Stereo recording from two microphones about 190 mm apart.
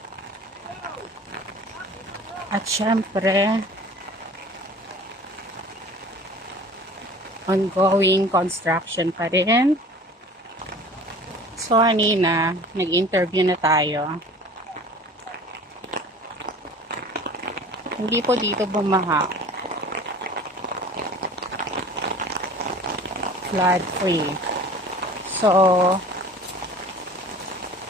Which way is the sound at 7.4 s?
15° right (ahead or behind).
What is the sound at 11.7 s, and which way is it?
Speech, 25° right (ahead or behind).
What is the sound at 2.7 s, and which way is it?
Speech, 25° right (ahead or behind).